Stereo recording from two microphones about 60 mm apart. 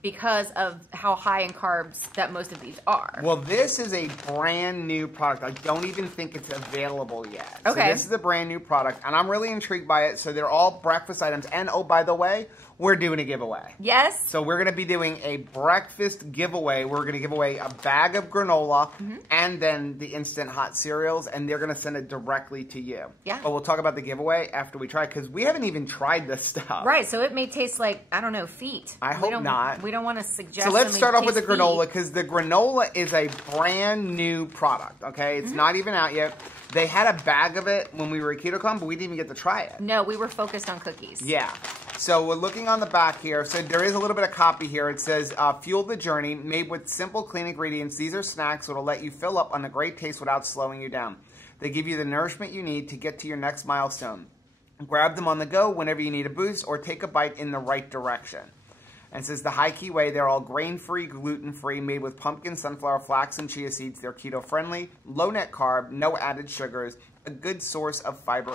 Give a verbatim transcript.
because of how high in carbs that most of these are. Well, this is a brand new product. I don't even think it's available yet. Okay. So this is a brand new product, and I'm really intrigued by it. So they're all breakfast items. And, oh, by the way, we're doing a giveaway. Yes. So we're going to be doing a breakfast giveaway. We're going to give away a bag of granola mm-hmm. and then the instant hot cereals, and they're going to send it directly to you. Yeah. But we'll talk about the giveaway after we try it, because we haven't even tried this stuff. Right. So it may taste like, I don't know, feet. I hope we don't, not. We don't want to suggest. So let's start off with the granola, because the granola is a brand new product, okay? It's mm-hmm. not even out yet. They had a bag of it when we were at KetoCon, but we didn't even get to try it. No, we were focused on cookies. Yeah. So we're looking on the back here. So there is a little bit of copy here. It says, uh, fuel the journey, made with simple, clean ingredients. These are snacks that will let you fill up on the great taste without slowing you down. They give you the nourishment you need to get to your next milestone. Grab them on the go whenever you need a boost, or take a bite in the right direction. And it says the High Key Way, they're all grain-free, gluten-free, made with pumpkin, sunflower, flax, and chia seeds. They're keto-friendly, low net carb, no added sugars, a good source of fiber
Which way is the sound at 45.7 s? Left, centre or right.
Left.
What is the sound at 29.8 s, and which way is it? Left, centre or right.
A woman's voice, right.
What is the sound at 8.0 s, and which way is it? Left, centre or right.
Speech, left.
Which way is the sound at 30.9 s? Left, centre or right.
Left.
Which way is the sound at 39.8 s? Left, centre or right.
Right.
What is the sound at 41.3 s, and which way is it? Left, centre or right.
Speech, left.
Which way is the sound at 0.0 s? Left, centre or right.
Right.